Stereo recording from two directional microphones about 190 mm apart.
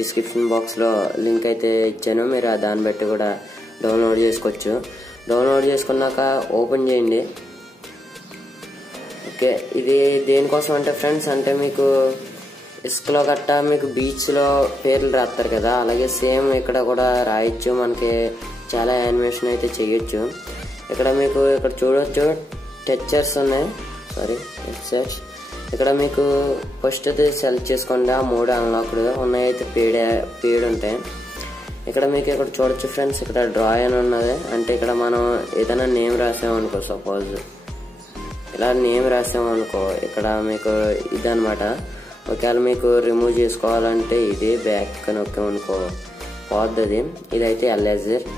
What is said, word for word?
Description box లో link అయితే ఇచ్చాను, మీరు దాన్ని బట్టి కూడా డౌన్లోడ్ చేసుకోవచ్చు. డౌన్లోడ్ చేసుకున్నాక ఓపెన్ చేయండి. ఓకే, ఇది దేనికోసం అంటే ఫ్రెండ్స్, అంటే మీకు ఇసుకలో గట్ట మీకు బీచ్ లో పేర్లు రాస్తారు కదా, అలాగే సేమ్ ఇక్కడ కూడా రాయొచ్చు. మనకి చాలా యానిమేషన్ అయితే చేయొచ్చు. ఇక్కడ మీకు ఇక్కడ చూడొచ్చు టెక్స్చర్స్ ఉన్నాయి, సారీ టెక్స్చర్స్. ఇక్కడ మీకు ఫస్ట్ అయితే సెలెక్ట్ చేసుకోండి. ఆ మూడు అన్లాక్డ్ ఉన్నాయి అయితే పేడ్ పేడ్ ఉంటాయి. ఇక్కడ మీకు ఇక్కడ చూడొచ్చు ఫ్రెండ్స్, ఇక్కడ డ్రా అని ఉన్నది. అంటే ఇక్కడ మనం ఏదైనా నేమ్ రాసామనుకో, సపోజ్ ఇలా నేమ్ రాసామనుకో, ఇక్కడ మీకు ఇదనమాట. ఒకవేళ మీకు రిమూవ్ చేసుకోవాలంటే ఇది బ్యాక్ నొక్కామనుకో పోద్ది. ఇదైతే ఎల్ఎజర్.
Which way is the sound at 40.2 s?
15° left (ahead or behind).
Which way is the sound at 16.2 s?
15° left (ahead or behind).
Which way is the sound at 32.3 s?
15° left (ahead or behind).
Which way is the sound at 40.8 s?
15° left (ahead or behind).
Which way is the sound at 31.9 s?
15° left (ahead or behind).